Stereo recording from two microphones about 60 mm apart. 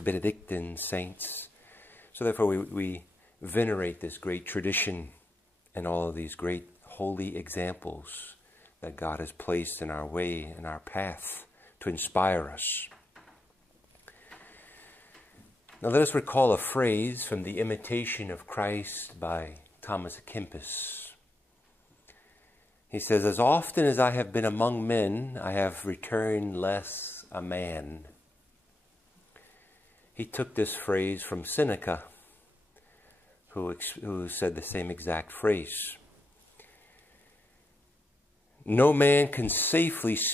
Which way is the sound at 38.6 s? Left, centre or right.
Left.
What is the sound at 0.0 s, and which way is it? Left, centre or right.
Speech, left.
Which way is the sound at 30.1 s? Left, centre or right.
Left.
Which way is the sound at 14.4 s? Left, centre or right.
Left.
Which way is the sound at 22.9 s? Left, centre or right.
Left.